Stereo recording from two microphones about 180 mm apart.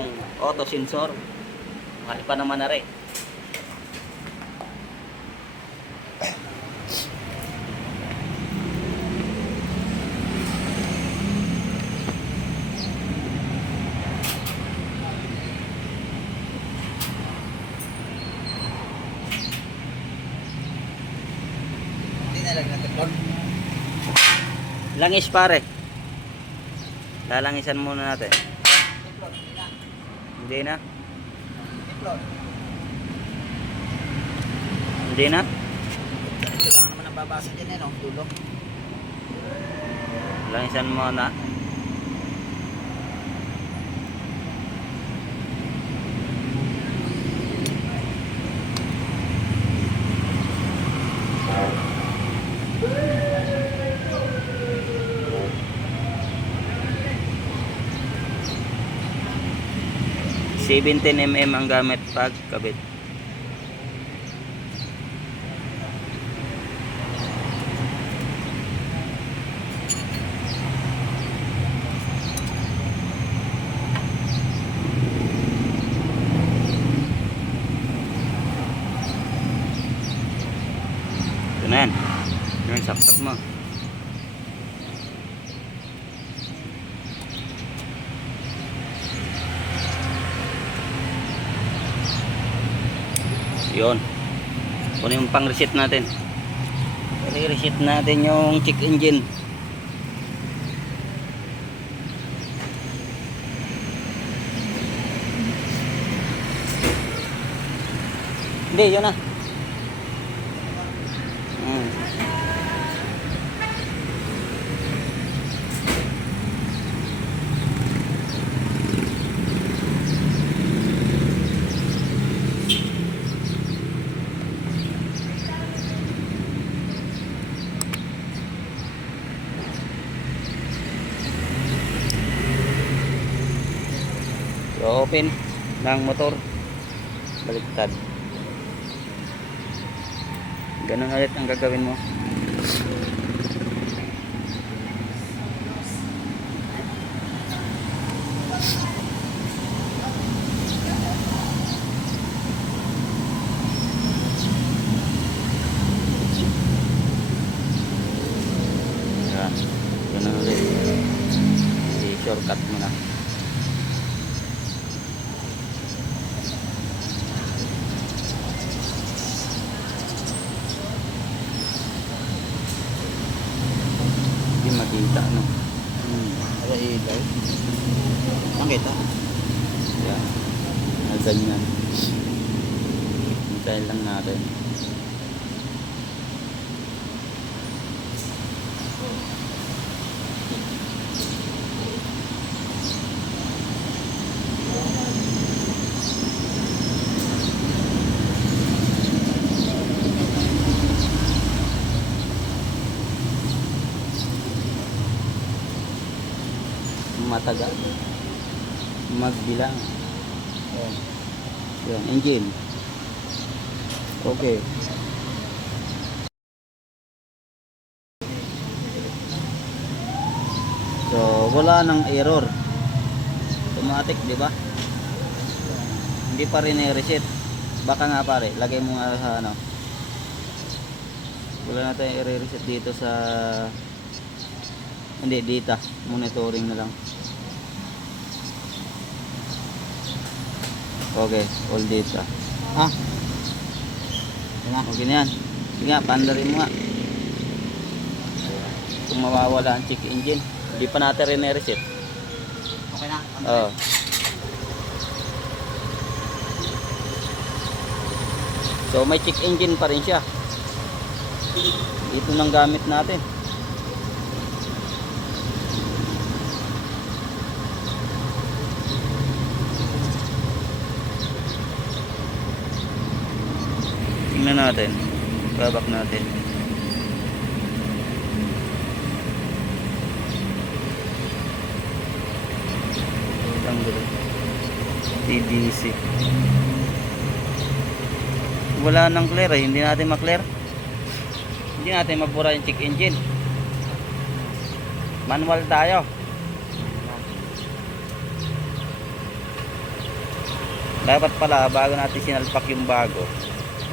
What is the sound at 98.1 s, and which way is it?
Speech, 20° left (ahead or behind).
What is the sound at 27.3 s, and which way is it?
Speech, 15° left (ahead or behind).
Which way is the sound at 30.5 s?
15° left (ahead or behind).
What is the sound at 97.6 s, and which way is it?
Speech, centre (ahead or behind).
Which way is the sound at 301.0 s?
10° left (ahead or behind).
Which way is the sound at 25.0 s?
30° left (ahead or behind).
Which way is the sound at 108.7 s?
25° left (ahead or behind).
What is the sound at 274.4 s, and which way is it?
Vehicle, 15° left (ahead or behind).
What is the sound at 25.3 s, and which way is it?
Speech, 15° left (ahead or behind).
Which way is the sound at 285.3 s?
10° left (ahead or behind).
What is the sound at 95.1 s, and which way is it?
Speech, 5° right (ahead or behind).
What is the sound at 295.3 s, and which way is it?
Speech, 10° left (ahead or behind).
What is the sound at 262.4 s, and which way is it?
Speech, 25° left (ahead or behind).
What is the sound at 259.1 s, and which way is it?
Speech, 25° left (ahead or behind).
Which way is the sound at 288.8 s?
10° left (ahead or behind).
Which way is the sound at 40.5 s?
5° left (ahead or behind).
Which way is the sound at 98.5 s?
30° left (ahead or behind).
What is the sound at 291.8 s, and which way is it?
Speech, 5° left (ahead or behind).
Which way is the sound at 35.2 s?
10° left (ahead or behind).